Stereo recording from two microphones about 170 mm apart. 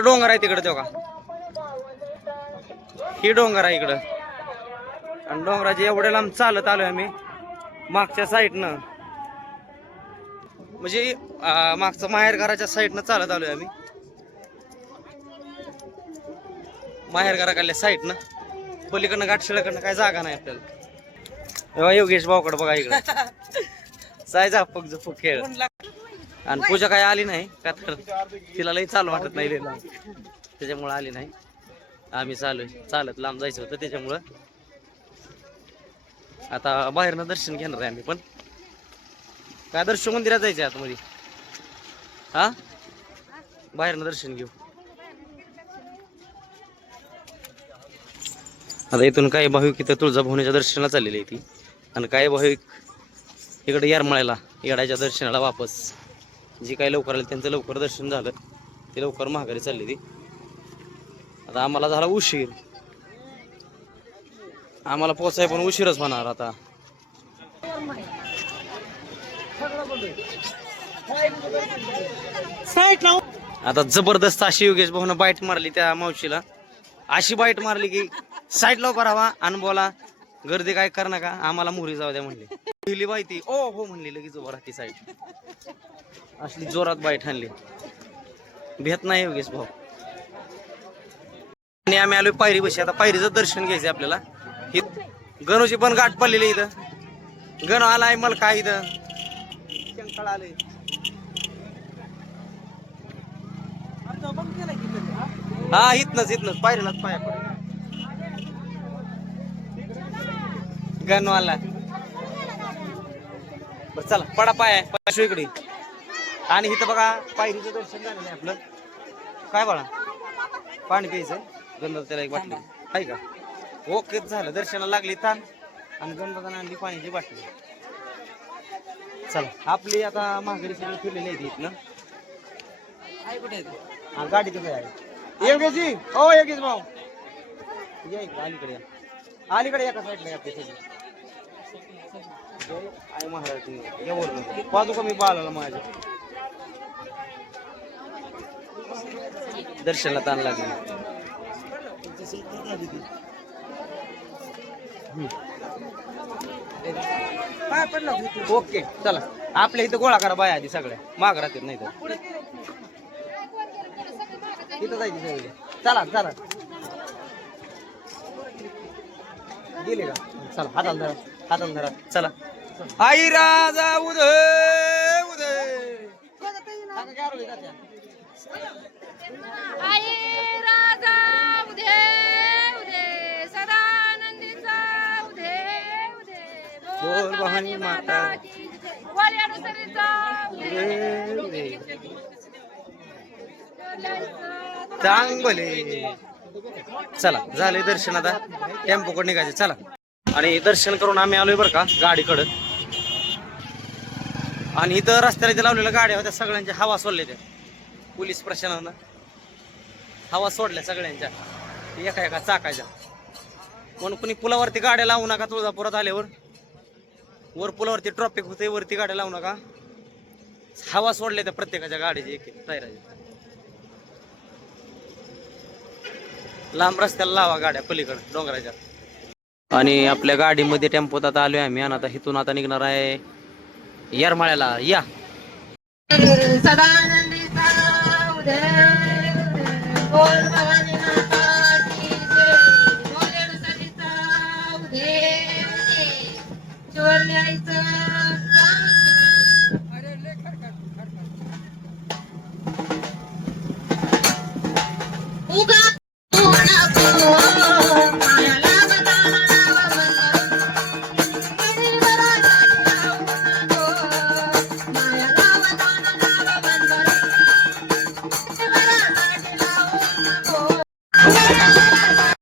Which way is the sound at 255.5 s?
10° right (ahead or behind).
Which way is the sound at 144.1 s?
5° right (ahead or behind).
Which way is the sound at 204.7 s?
10° right (ahead or behind).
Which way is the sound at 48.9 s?
Centre (ahead or behind).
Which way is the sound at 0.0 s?
10° right (ahead or behind).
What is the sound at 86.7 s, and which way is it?
Speech, 5° left (ahead or behind).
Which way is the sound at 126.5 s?
Centre (ahead or behind).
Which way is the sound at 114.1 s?
5° left (ahead or behind).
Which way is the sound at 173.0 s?
Centre (ahead or behind).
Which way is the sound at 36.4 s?
5° right (ahead or behind).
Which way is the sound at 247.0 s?
10° right (ahead or behind).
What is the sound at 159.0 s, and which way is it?
A man's voice, centre (ahead or behind).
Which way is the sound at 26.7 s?
5° left (ahead or behind).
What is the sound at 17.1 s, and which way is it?
A man's voice, 5° right (ahead or behind).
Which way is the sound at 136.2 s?
5° left (ahead or behind).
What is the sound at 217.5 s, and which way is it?
A man's voice, 20° right (ahead or behind).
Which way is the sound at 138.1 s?
10° left (ahead or behind).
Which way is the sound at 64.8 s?
5° left (ahead or behind).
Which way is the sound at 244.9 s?
20° right (ahead or behind).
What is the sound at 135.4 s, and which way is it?
Speech, 5° left (ahead or behind).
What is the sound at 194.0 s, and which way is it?
Speech, 20° right (ahead or behind).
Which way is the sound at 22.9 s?
25° right (ahead or behind).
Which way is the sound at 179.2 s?
15° right (ahead or behind).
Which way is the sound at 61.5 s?
10° left (ahead or behind).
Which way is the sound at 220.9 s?
5° right (ahead or behind).